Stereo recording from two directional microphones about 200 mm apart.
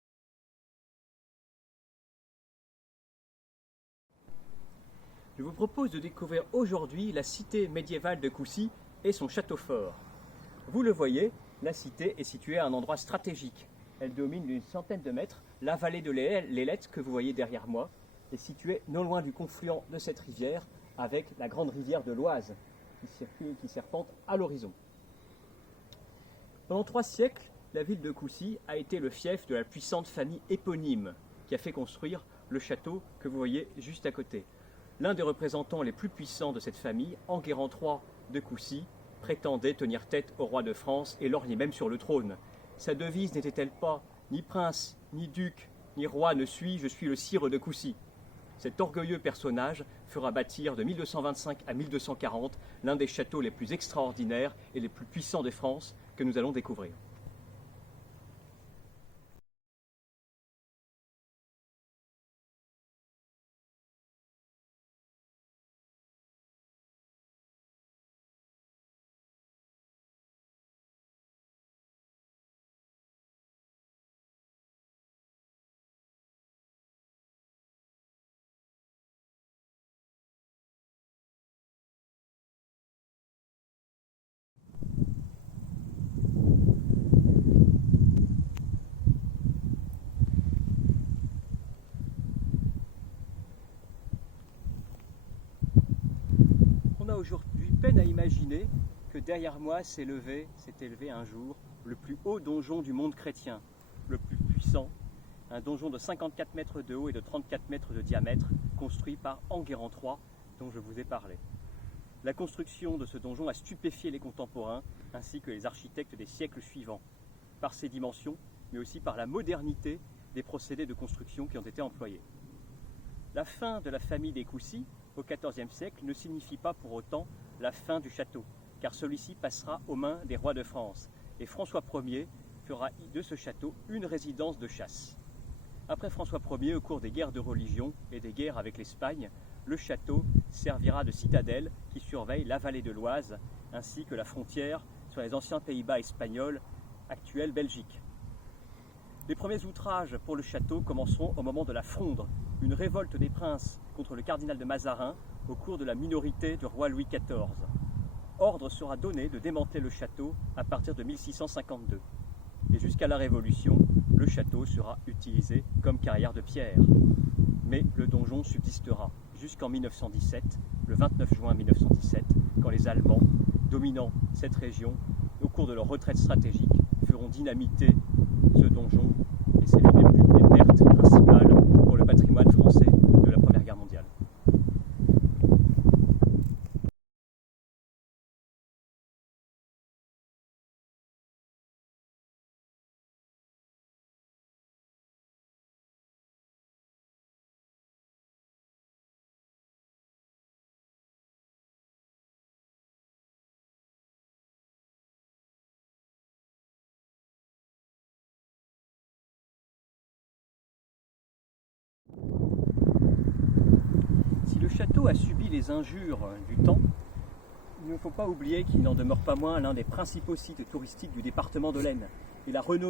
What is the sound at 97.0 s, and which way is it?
Insect, centre (ahead or behind).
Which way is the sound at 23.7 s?
20° left (ahead or behind).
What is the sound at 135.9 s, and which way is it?
Speech, 5° right (ahead or behind).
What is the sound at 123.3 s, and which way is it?
Speech, 10° right (ahead or behind).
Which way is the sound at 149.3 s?
10° right (ahead or behind).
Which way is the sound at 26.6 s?
15° left (ahead or behind).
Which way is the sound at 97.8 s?
Centre (ahead or behind).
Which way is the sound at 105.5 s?
5° right (ahead or behind).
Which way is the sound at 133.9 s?
5° right (ahead or behind).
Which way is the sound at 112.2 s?
5° right (ahead or behind).